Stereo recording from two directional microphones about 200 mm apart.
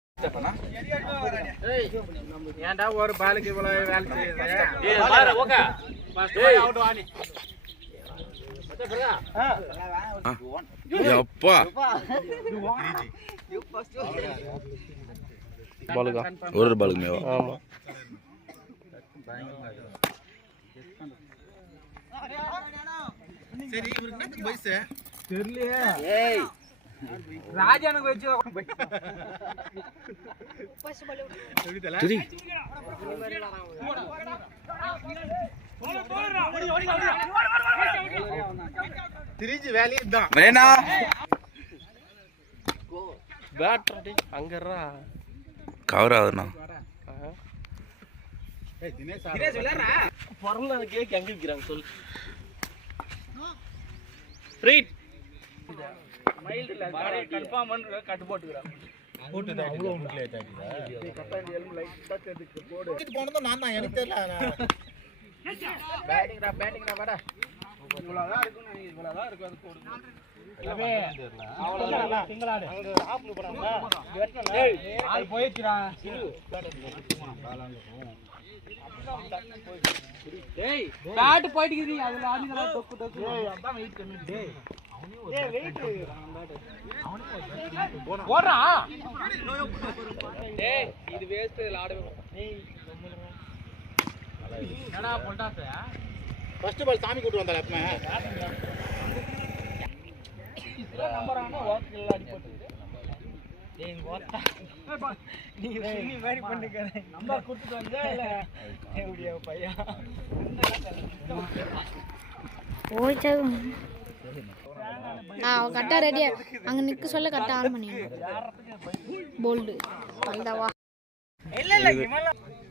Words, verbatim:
ஏன்டா ஒரு பாலுக்கு இவ்வளவு வேலை ஒரு பாலுக்கு மேவா சரி இவருக்கு என்ன வயசு தெரியலையே ஏய் ராஜானுக்கு வெச்சு பஸ் பால் தெரியுதல சரி போடு போடுடா ஓடி ஓடி திரிஜி வேலையே தான் வேணா கோ பேட் ரெடி அங்கறா கவர் ஆகுதுனா ஏய் தினேஷ் தினேஷ் விளையாடுறா பொறல கேக் எங்க விக்கறாங்க சொல்லு ஃப்ரீட் மைல்ட் இல்ல கன்ஃபார்ம் பண்ணு கட் போட்டுக்கறா போட்டு அவ்ளோ உண்மையிலே தாக்கிதா நீ கட்டாண்டி எல்ம் லைட் டச் எடுத்து போடு இது போனது நான் தான் எனக்கு தெரியல பேட்டிங் டா பேட்டிங் டா வாடா இவ்வளவுதான் இருக்கு நீ இவ்வளவுதான் இருக்கு அது போடு எல்லாமே தெரியல அவ்வளவுதான் சிங்களாடு அங்க ஆப் போறாங்க ஏய் ஆள் போயிச்சுடா டேய் பேட் போயிடுது அதுல ஆடினா டொக்கு டொக்கு ஏய் அதான் வெயிட் பண்ணு டேய் ஏய் வெயிட் அவனே போடா டேய் இது வேஸ்ட் ஆடவே டேய் என்னடா போல்டாஸ் ஃபர்ஸ்ட் பால் சாமி கூட்டி வந்தால அப்பமே இதுல நம்பர் ஆனா வாட்ச் இல்ல அடி போட்டு டேய் வாட்டா நீ நீ மாதிரி பண்ணிக்கற நம்பர் கொடுத்துட்டு வந்தா இல்ல எப்படியா பையா ஓய் சகு ஆ கட்டா ரெடியா அங்க நிக்க சொல்ல கட்டா ஆன் பண்ணியா போல்ட் வந்தவா இல்ல இல்ல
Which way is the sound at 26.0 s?
45° left (ahead or behind).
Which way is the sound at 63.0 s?
60° left (ahead or behind).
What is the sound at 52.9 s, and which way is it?
Chop, 20° left (ahead or behind).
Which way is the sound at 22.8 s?
20° right (ahead or behind).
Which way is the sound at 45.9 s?
Centre (ahead or behind).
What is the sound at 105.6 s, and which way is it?
A man's voice, 30° left (ahead or behind).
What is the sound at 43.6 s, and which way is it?
Speech, 45° left (ahead or behind).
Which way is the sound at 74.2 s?
30° left (ahead or behind).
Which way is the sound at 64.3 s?
50° left (ahead or behind).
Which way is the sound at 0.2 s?
30° right (ahead or behind).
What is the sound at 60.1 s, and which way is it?
Speech, 35° left (ahead or behind).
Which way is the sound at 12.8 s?
65° left (ahead or behind).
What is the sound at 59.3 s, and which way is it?
Speech, 60° left (ahead or behind).